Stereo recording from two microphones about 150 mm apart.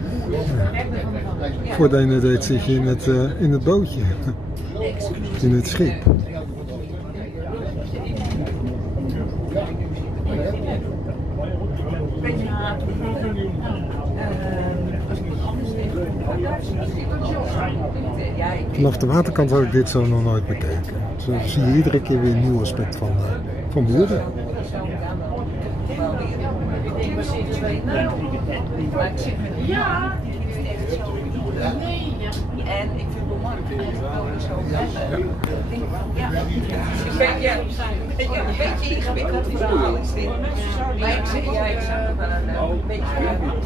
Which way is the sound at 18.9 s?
20° left (ahead or behind).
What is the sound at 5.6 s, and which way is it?
Speech, 20° left (ahead or behind).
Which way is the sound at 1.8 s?
15° left (ahead or behind).